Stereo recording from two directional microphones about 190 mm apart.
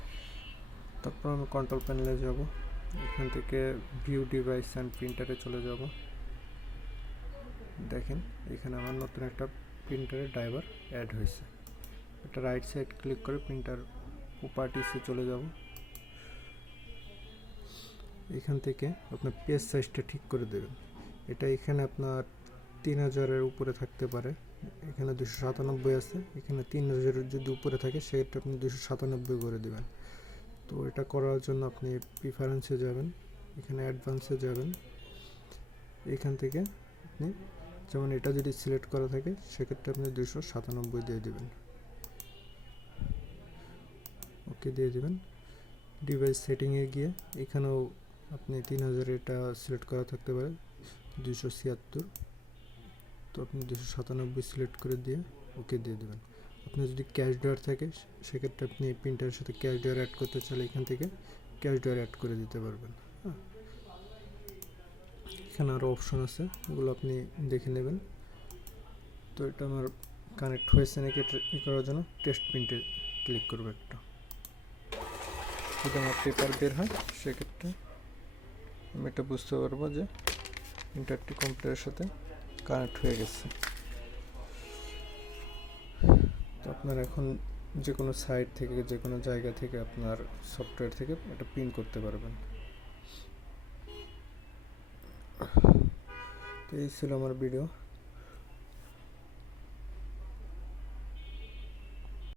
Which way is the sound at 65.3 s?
20° left (ahead or behind).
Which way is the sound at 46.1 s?
20° left (ahead or behind).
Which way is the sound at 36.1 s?
20° left (ahead or behind).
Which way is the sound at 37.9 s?
20° left (ahead or behind).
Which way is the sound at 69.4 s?
20° left (ahead or behind).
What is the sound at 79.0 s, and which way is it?
Speech, centre (ahead or behind).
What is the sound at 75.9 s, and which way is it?
Speech, 10° left (ahead or behind).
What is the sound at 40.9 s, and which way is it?
Speech, 20° left (ahead or behind).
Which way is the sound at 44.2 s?
20° left (ahead or behind).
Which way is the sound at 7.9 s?
15° left (ahead or behind).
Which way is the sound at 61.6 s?
15° left (ahead or behind).